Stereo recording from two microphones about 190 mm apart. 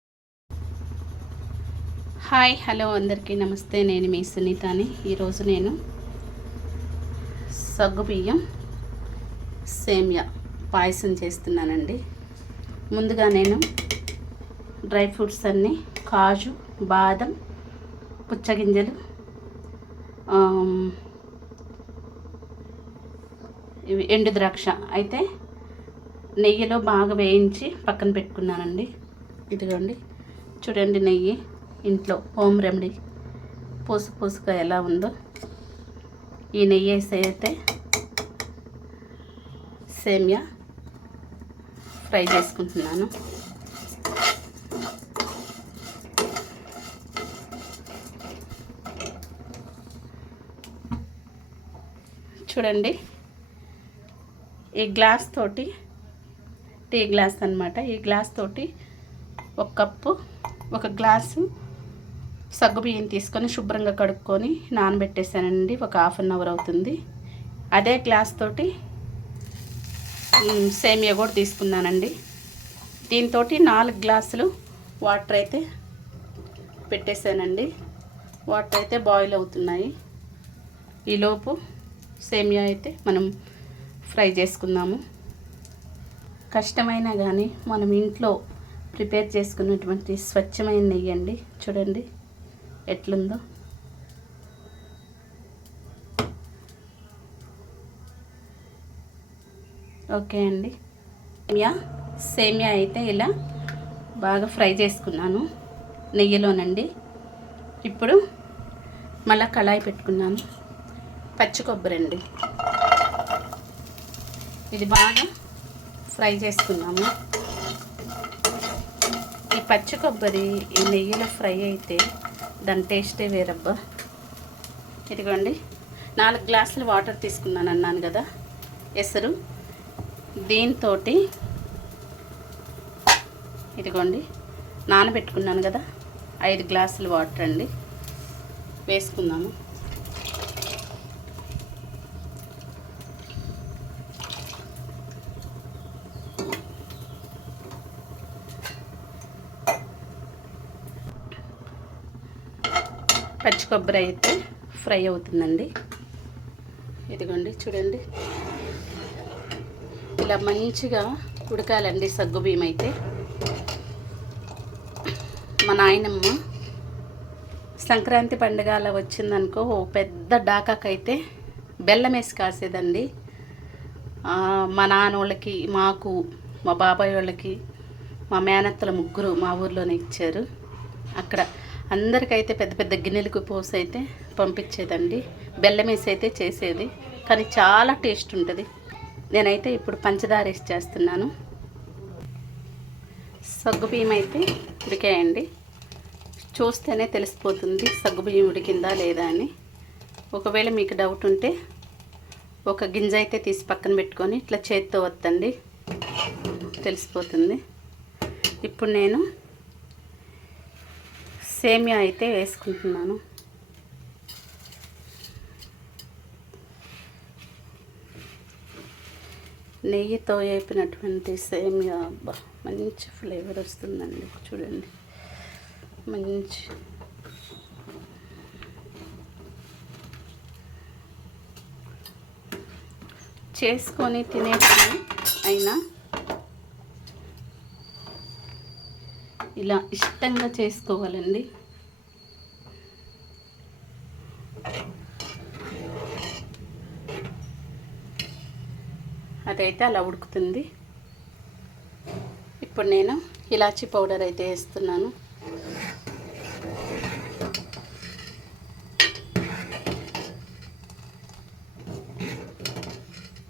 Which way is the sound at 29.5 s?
20° right (ahead or behind).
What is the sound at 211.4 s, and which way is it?
A woman's voice, 5° right (ahead or behind).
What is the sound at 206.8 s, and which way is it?
Speech, centre (ahead or behind).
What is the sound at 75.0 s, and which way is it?
A woman's voice, 15° right (ahead or behind).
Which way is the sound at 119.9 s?
10° right (ahead or behind).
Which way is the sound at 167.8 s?
15° right (ahead or behind).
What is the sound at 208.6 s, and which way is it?
Speech, 5° right (ahead or behind).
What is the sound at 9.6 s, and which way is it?
A woman's voice, 20° right (ahead or behind).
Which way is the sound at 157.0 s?
10° right (ahead or behind).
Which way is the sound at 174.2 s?
Centre (ahead or behind).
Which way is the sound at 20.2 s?
5° right (ahead or behind).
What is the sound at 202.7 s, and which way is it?
Speech, centre (ahead or behind).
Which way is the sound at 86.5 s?
15° right (ahead or behind).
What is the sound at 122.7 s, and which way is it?
A woman's voice, 10° right (ahead or behind).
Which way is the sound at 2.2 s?
Centre (ahead or behind).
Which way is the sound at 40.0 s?
15° right (ahead or behind).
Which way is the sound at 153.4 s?
5° right (ahead or behind).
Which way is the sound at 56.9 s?
10° right (ahead or behind).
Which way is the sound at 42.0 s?
10° right (ahead or behind).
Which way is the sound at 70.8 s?
5° right (ahead or behind).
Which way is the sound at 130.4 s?
5° right (ahead or behind).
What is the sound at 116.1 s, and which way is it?
A woman's voice, 15° right (ahead or behind).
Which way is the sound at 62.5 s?
5° right (ahead or behind).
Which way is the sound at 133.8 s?
10° right (ahead or behind).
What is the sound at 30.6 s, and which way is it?
A woman's voice, centre (ahead or behind).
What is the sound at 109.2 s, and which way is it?
A woman's voice, 20° right (ahead or behind).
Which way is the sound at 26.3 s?
5° right (ahead or behind).